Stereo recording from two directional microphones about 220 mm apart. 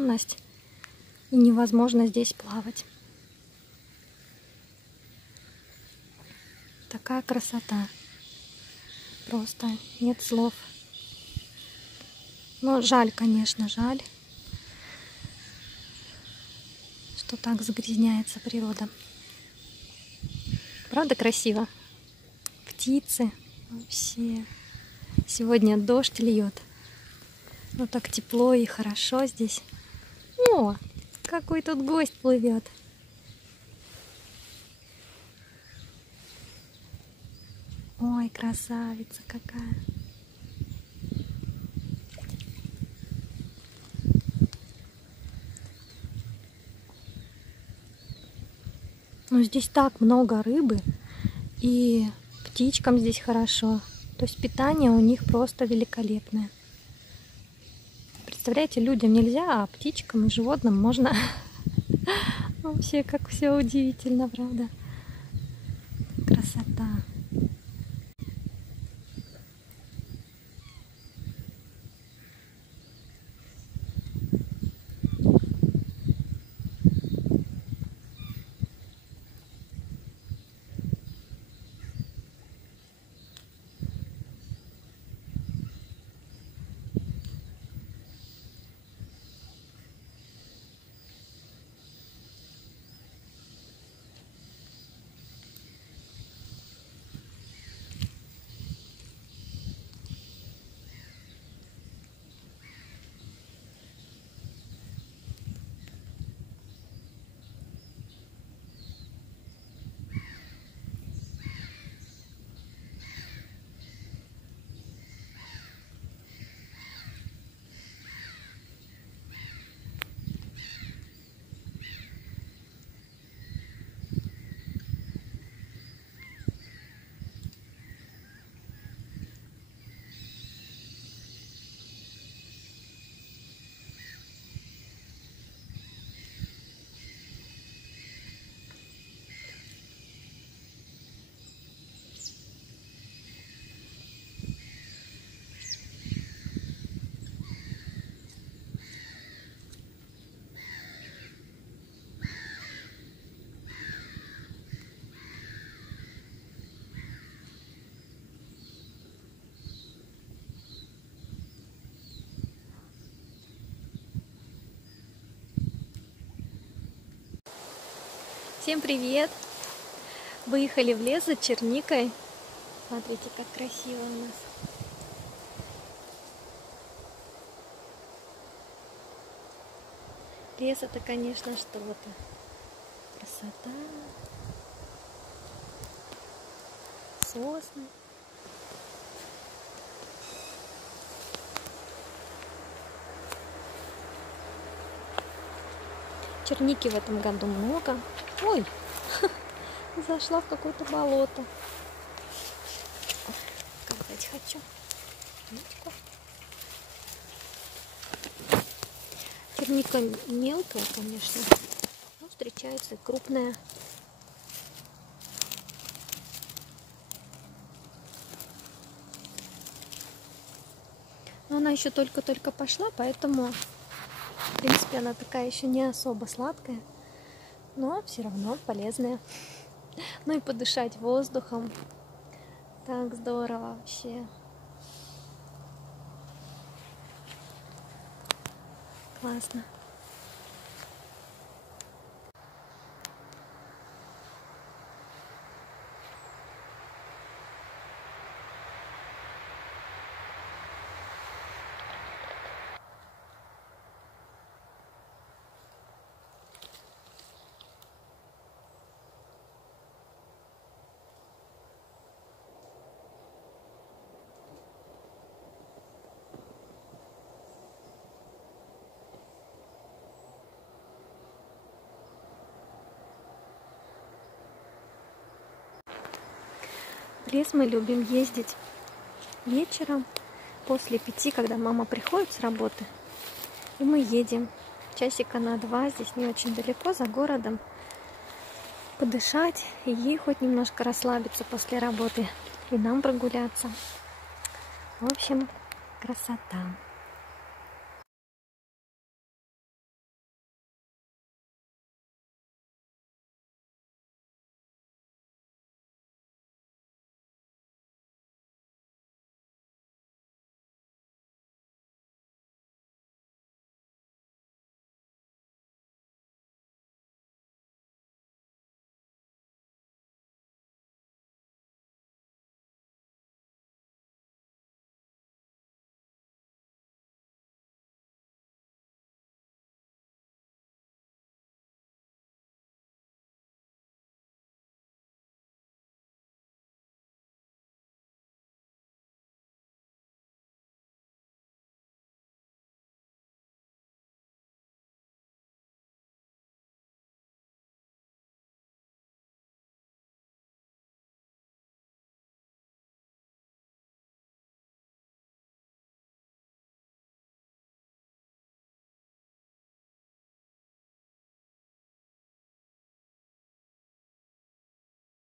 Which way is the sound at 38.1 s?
Centre (ahead or behind).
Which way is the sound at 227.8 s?
Centre (ahead or behind).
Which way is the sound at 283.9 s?
10° left (ahead or behind).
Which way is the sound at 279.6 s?
5° left (ahead or behind).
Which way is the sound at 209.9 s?
35° left (ahead or behind).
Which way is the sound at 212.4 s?
40° left (ahead or behind).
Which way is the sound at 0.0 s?
5° left (ahead or behind).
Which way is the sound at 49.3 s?
Centre (ahead or behind).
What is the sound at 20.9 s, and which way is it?
Speech, centre (ahead or behind).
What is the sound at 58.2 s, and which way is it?
Speech, centre (ahead or behind).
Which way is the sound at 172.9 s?
15° right (ahead or behind).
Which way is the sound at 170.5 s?
Centre (ahead or behind).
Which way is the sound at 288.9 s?
10° left (ahead or behind).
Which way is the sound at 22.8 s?
Centre (ahead or behind).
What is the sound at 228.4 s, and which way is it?
Speech, 10° left (ahead or behind).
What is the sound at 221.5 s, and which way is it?
Speech, 40° left (ahead or behind).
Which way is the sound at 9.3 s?
5° left (ahead or behind).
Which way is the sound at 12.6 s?
Centre (ahead or behind).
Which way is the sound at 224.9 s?
5° right (ahead or behind).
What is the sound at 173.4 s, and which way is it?
Speech, 25° right (ahead or behind).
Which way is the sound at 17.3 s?
Centre (ahead or behind).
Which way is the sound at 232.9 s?
5° left (ahead or behind).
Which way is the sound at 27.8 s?
Centre (ahead or behind).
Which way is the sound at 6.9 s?
5° left (ahead or behind).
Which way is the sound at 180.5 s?
35° right (ahead or behind).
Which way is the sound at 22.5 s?
Centre (ahead or behind).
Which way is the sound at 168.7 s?
Centre (ahead or behind).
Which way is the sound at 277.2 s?
5° left (ahead or behind).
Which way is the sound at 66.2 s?
Centre (ahead or behind).